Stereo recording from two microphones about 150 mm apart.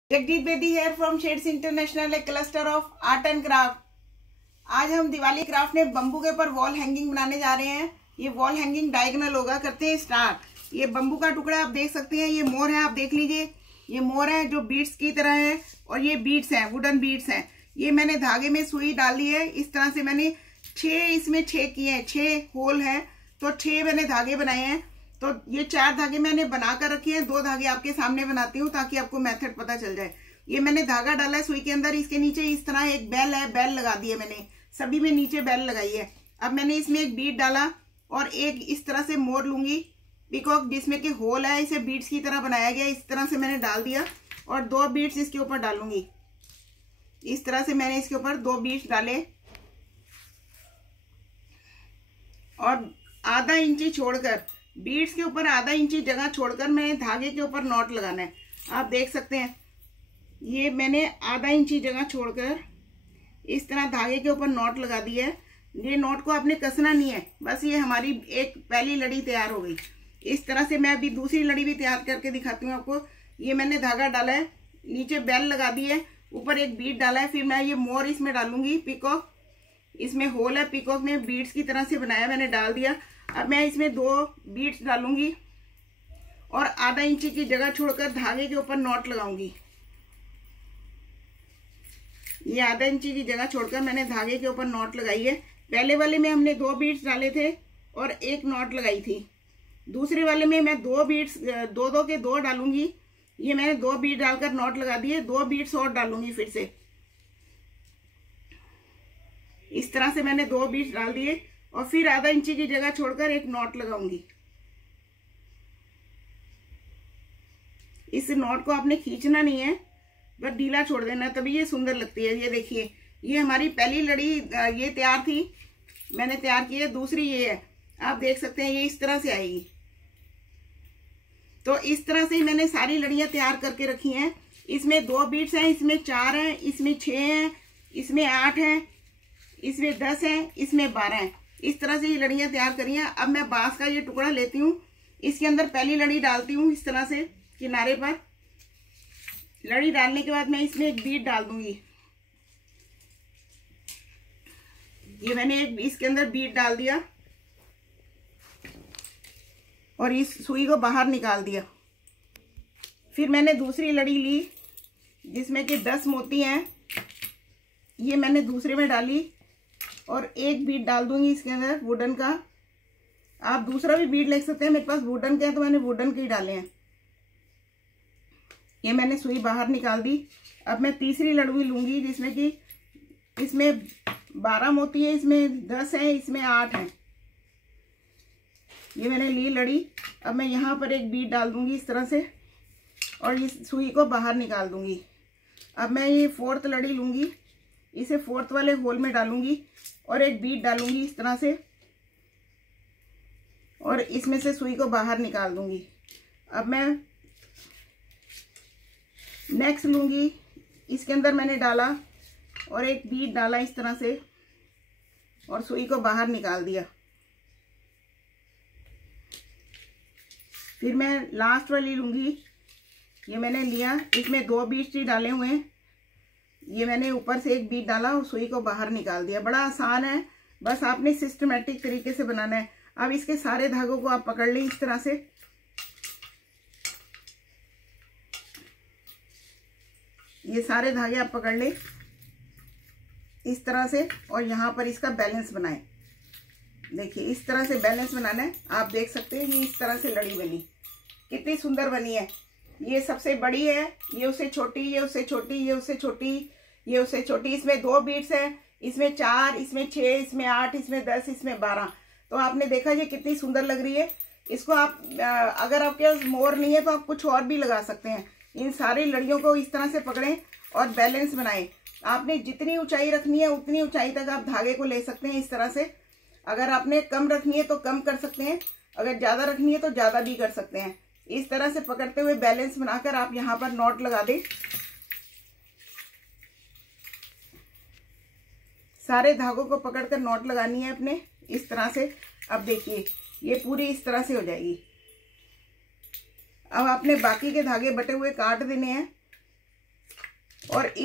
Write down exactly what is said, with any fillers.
जगदीप बेदी है from shades international, A cluster of art and craft. आज हम दिवाली क्राफ्ट में बम्बू के ऊपर वॉल हैंगिंग बनाने जा रहे हैं। ये वॉल हैंगिंग डायगोनल होगा। करते हैं स्टार्ट। ये बम्बू का टुकड़ा आप देख सकते हैं, ये मोर है, आप देख लीजिए। ये मोर है जो बीड्स की तरह है और ये बीड्स हैं, वुडन बीड्स हैं। ये मैंने धागे में सुई डाली है। इस तरह से मैंने छह इसमें छह किए हैं, छह होल हैं तो छह मैंने धागे बनाए हैं। तो ये चार धागे मैंने बना कर रखे हैं, दो धागे आपके सामने बनाती हूँ ताकि आपको मेथड पता चल जाए। ये मैंने धागा डाला है सुई के अंदर। इसके नीचे इस तरह एक बेल है, बेल लगा दी है मैंने, सभी में नीचे बेल लगाई है। अब मैंने इसमें एक बीड डाला और एक इस तरह से मोर लूंगी, पिकॉक जिसमें कि होल है, इसे बीड्स की तरह बनाया गया। इस तरह से मैंने डाल दिया और दो बीड्स इसके ऊपर डालूंगी। इस तरह से मैंने इसके ऊपर दो बीड्स डाले और आधा इंची छोड़कर, बीड्स के ऊपर आधा इंची जगह छोड़कर मैंने धागे के ऊपर नॉट लगाना है। आप देख सकते हैं ये मैंने आधा इंची जगह छोड़कर इस तरह धागे के ऊपर नॉट लगा दिया है। ये नॉट को आपने कसना नहीं है, बस ये हमारी एक पहली लड़ी तैयार हो गई। इस तरह से मैं अभी दूसरी लड़ी भी तैयार करके दिखाती हूँ आपको। ये मैंने धागा डाला है, नीचे बेल लगा दी है, ऊपर एक बीड डाला है। फिर मैं ये मोर इसमें डालूंगी, पिकॉक इसमें होल है, पिकॉक में बीड्स की तरह से बनाया, मैंने डाल दिया। अब मैं इसमें दो बीड्स डालूंगी और आधा इंची की जगह छोड़कर धागे के ऊपर नॉट लगाऊंगी। ये आधा इंची की जगह छोड़कर मैंने धागे के ऊपर नॉट लगाई है। पहले वाले में हमने दो बीड्स डाले थे और एक नॉट लगाई थी। दूसरे वाले में मैं दो बीड्स दो दो के दो डालूंगी। ये मैंने दो बीड डालकर नॉट लगा दिए, दो बीड्स और डालूंगी फिर से। इस तरह से मैंने दो बीड्स डाल दिए और फिर आधा इंची की जगह छोड़कर एक नॉट लगाऊंगी। इस नॉट को आपने खींचना नहीं है, बस ढीला छोड़ देना, तभी ये सुंदर लगती है। ये देखिए, ये हमारी पहली लड़ी ये तैयार थी, मैंने तैयार की है। दूसरी ये है, आप देख सकते हैं ये इस तरह से आएगी। तो इस तरह से मैंने सारी लड़ियां तैयार करके रखी हैं। इसमें दो बीड्स हैं, इसमें चार हैं, इसमें छह हैं, इसमें आठ हैं, इसमें दस हैं, इसमें बारह हैं। इस तरह से ये लड़ियां तैयार करी हैं। अब मैं बांस का ये टुकड़ा लेती हूँ, इसके अंदर पहली लड़ी डालती हूँ इस तरह से किनारे पर। लड़ी डालने के बाद मैं इसमें एक बीड डाल दूंगी। ये मैंने एक इसके अंदर बीट डाल दिया और इस सुई को बाहर निकाल दिया। फिर मैंने दूसरी लड़ी ली जिसमें कि दस मोती हैं, ये मैंने दूसरे में डाली और एक बीट डाल दूंगी इसके अंदर वुडन का। आप दूसरा भी बीट ले सकते हैं, मेरे पास वुडन के हैं तो मैंने वुडन के ही डाले हैं। ये मैंने सुई बाहर निकाल दी। अब मैं तीसरी लड़ुई लूंगी जिसमें कि इसमें बारह मोती है, इसमें दस है, इसमें आठ है। ये मैंने ली लड़ी। अब मैं यहाँ पर एक बीट डाल दूंगी इस तरह से और इस सुई को बाहर निकाल दूंगी। अब मैं ये फोर्थ लड़ी लूंगी, इसे फोर्थ वाले होल में डालूंगी और एक बीट डालूंगी इस तरह से और इसमें से सुई को बाहर निकाल दूंगी। अब मैं नेक्स्ट लूंगी, इसके अंदर मैंने डाला और एक बीट डाला इस तरह से और सुई को बाहर निकाल दिया। फिर मैं लास्ट वाली लूंगी, ये मैंने लिया, इसमें दो बीट ही डाले हुए हैं। ये मैंने ऊपर से एक बीट डाला और सुई को बाहर निकाल दिया। बड़ा आसान है, बस आपने सिस्टमेटिक तरीके से बनाना है। अब इसके सारे धागों को आप पकड़ लें इस तरह से। ये सारे धागे आप पकड़ लें इस तरह से और यहाँ पर इसका बैलेंस बनाएं। देखिए इस तरह से बैलेंस बनाना है। आप देख सकते हैं ये इस तरह से लड़ी बनी, कितनी सुंदर बनी है। ये सबसे बड़ी है, ये उससे छोटी, ये उससे छोटी, ये उससे छोटी, ये उससे छोटी। इसमें दो बीट्स हैं, इसमें चार, इसमें छः, इसमें आठ, इसमें दस, इसमें बारह। तो आपने देखा ये कितनी सुंदर लग रही है। इसको आप अगर आपके पास मोर नहीं है तो आप कुछ और भी लगा सकते हैं। इन सारी लड़ियों को इस तरह से पकड़ें और बैलेंस बनाएं। आपने जितनी ऊंचाई रखनी है उतनी ऊंचाई तक आप धागे को ले सकते हैं इस तरह से। अगर आपने कम रखनी है तो कम कर सकते हैं, अगर ज़्यादा रखनी है तो ज़्यादा भी कर सकते हैं। इस तरह से पकड़ते हुए बैलेंस बनाकर आप यहाँ पर नॉट लगा दें। सारे धागों को पकड़कर नॉट लगानी है अपने इस तरह से। अब देखिए ये पूरी इस तरह से हो जाएगी। अब आपने बाकी के धागे बटे हुए काट देने हैं और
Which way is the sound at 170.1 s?
25° left (ahead or behind).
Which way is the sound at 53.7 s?
5° left (ahead or behind).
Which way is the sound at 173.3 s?
20° left (ahead or behind).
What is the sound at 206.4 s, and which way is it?
Speech, 20° left (ahead or behind).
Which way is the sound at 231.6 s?
15° left (ahead or behind).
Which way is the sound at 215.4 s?
20° left (ahead or behind).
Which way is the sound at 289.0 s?
15° left (ahead or behind).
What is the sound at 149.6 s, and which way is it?
A woman's voice, 5° left (ahead or behind).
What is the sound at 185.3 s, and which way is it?
Speech, 25° left (ahead or behind).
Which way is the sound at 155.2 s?
5° left (ahead or behind).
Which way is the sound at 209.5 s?
20° left (ahead or behind).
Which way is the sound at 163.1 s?
5° left (ahead or behind).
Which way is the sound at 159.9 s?
10° left (ahead or behind).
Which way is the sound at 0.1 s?
5° right (ahead or behind).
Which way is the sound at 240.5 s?
5° left (ahead or behind).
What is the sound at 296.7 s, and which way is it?
Speech, 15° left (ahead or behind).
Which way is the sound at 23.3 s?
5° right (ahead or behind).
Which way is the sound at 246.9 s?
20° left (ahead or behind).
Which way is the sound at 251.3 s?
10° left (ahead or behind).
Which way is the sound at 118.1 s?
10° left (ahead or behind).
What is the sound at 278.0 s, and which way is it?
Speech, 20° left (ahead or behind).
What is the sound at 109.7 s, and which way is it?
Speech, 5° left (ahead or behind).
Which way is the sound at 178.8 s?
20° left (ahead or behind).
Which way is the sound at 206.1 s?
30° left (ahead or behind).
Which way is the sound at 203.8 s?
20° left (ahead or behind).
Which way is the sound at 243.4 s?
20° left (ahead or behind).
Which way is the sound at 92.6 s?
5° left (ahead or behind).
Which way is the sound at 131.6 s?
10° left (ahead or behind).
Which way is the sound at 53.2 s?
5° left (ahead or behind).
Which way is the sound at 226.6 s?
20° left (ahead or behind).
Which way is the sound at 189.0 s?
20° left (ahead or behind).